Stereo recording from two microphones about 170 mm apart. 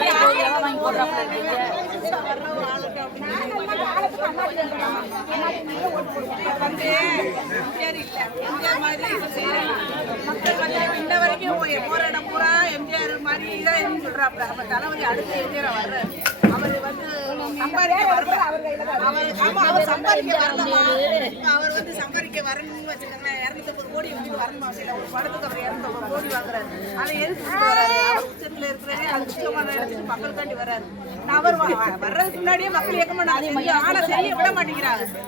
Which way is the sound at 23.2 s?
90° right.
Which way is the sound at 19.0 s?
40° right (ahead or behind).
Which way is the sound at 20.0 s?
20° right (ahead or behind).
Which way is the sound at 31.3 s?
30° right (ahead or behind).